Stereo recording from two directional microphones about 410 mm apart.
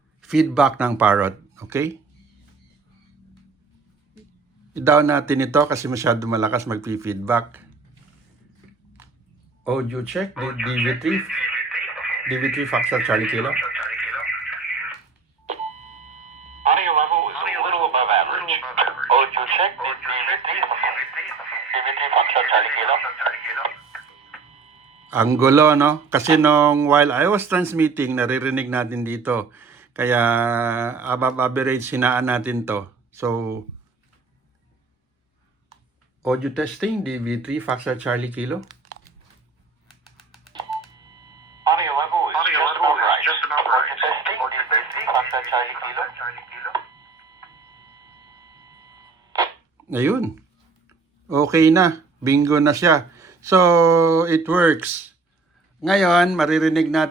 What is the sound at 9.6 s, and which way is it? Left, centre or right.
Speech, centre.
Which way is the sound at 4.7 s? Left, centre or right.
Centre.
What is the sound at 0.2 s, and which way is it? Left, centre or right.
Speech, centre.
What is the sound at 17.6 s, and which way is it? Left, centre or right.
Radio, centre.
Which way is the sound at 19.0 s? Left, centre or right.
Centre.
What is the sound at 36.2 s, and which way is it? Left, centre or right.
Speech, centre.